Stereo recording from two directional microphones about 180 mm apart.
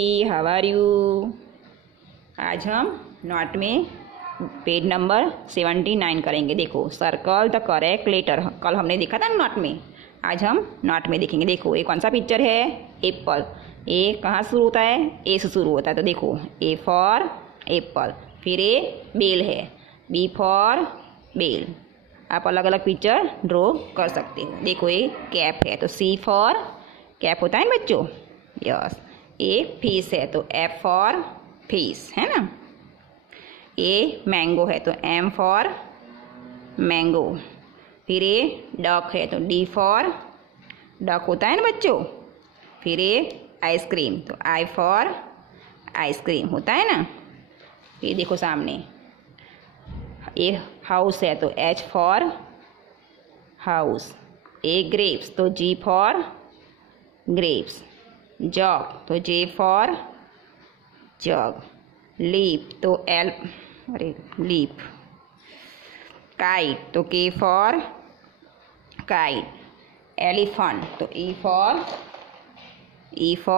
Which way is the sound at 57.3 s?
40° right (ahead or behind).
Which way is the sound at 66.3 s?
50° right (ahead or behind).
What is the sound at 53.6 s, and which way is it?
A woman's voice, 35° right (ahead or behind).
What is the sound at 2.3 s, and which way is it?
A woman's voice, 45° right (ahead or behind).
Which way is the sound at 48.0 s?
45° right (ahead or behind).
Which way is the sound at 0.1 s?
35° right (ahead or behind).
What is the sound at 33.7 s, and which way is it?
A man's voice, 50° right (ahead or behind).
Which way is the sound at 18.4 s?
45° right (ahead or behind).